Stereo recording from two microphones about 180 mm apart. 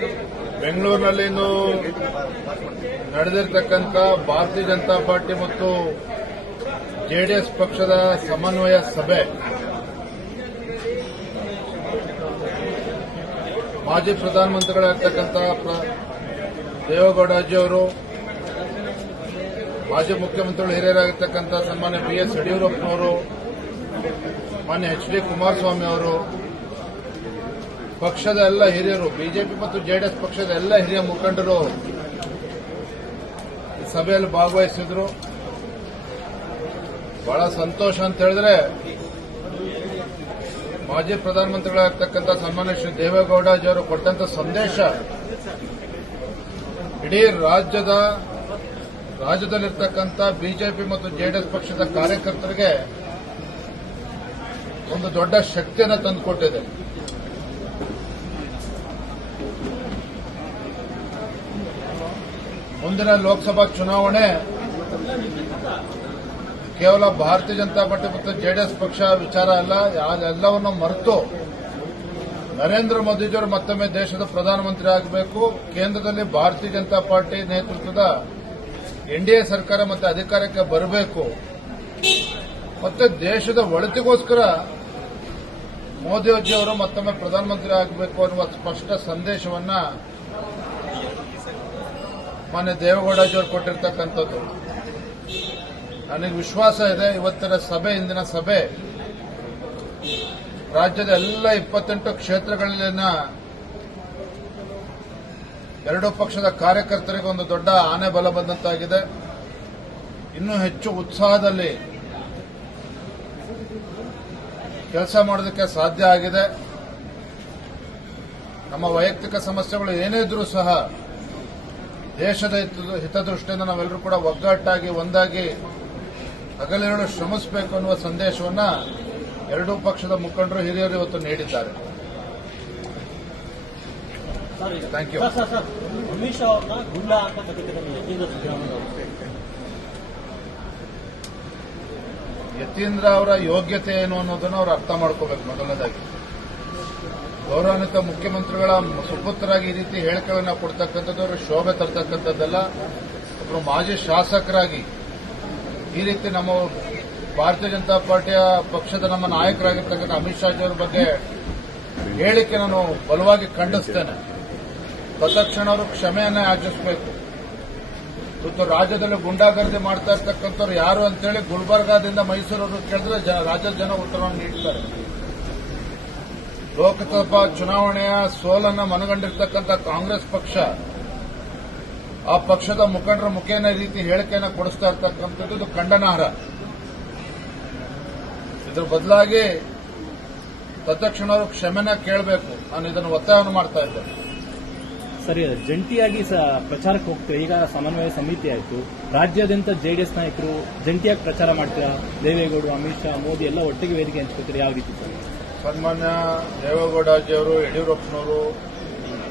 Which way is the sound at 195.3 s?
55° left (ahead or behind).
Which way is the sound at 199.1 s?
55° left (ahead or behind).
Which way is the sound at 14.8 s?
10° right (ahead or behind).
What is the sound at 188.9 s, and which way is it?
A man's voice, 10° right (ahead or behind).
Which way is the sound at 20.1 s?
10° right (ahead or behind).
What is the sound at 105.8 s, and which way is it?
A man's voice, centre (ahead or behind).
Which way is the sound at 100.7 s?
Centre (ahead or behind).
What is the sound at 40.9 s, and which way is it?
A man's voice, 10° right (ahead or behind).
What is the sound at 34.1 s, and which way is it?
A man's voice, 10° right (ahead or behind).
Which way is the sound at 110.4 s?
Centre (ahead or behind).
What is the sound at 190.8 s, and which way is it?
A man's voice, 10° right (ahead or behind).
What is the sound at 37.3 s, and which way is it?
A man's voice, centre (ahead or behind).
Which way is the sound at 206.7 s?
10° right (ahead or behind).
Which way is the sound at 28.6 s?
5° right (ahead or behind).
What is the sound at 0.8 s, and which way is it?
A man's voice, 10° right (ahead or behind).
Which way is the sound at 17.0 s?
10° right (ahead or behind).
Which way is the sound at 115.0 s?
Centre (ahead or behind).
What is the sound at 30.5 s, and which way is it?
A man's voice, 10° right (ahead or behind).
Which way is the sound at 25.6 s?
10° right (ahead or behind).